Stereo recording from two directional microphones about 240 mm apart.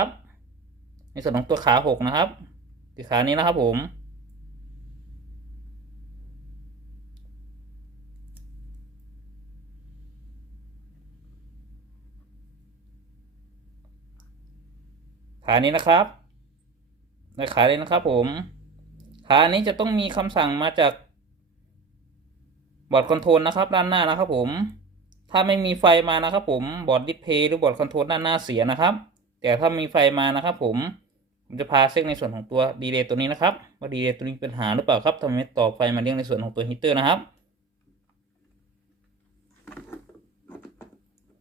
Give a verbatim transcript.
ในส่วนของตัวขาหกนะครับคือขานี้นะครับผมขานี้นะครับในขาเลยนะครับผมขานี้จะต้องมีคำสั่งมาจากบอร์ดคอนโทรลนะครับด้านหน้านะครับผมถ้าไม่มีไฟมานะครับผมบอร์ดดิสเพย์หรือบอร์ดคอนโทรลด้านหน้าเสียนะครับแต่ถ้ามีไฟมานะครับผมผมจะพาเช็คในส่วนของตัวดีเลย์ตัวนี้นะครับว่าดีเลย์ตัวนี้เป็นปัญหาหรือเปล่าครับทำไมต่อไฟมาเลี้ยงในส่วนของตัวฮีเตอร์นะครับ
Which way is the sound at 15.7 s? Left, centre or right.
Centre.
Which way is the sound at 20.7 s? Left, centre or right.
Centre.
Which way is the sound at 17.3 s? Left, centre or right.
Right.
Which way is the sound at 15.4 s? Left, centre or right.
Centre.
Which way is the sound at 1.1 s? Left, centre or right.
Centre.